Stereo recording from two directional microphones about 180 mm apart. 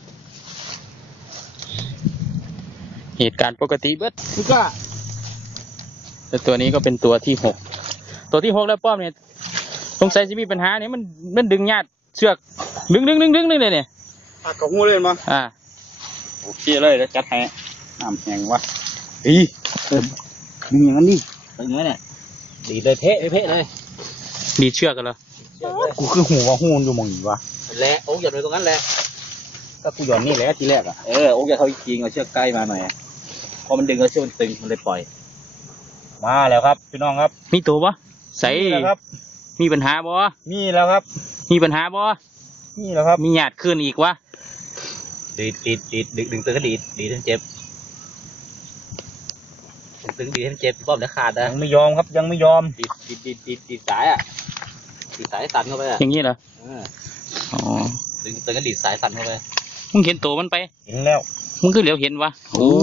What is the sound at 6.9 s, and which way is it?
Speech, 10° left (ahead or behind).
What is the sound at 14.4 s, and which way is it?
Speech, 20° left (ahead or behind).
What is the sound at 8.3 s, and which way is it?
Speech, 10° left (ahead or behind).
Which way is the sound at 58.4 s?
15° right (ahead or behind).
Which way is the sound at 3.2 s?
5° left (ahead or behind).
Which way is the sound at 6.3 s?
Centre (ahead or behind).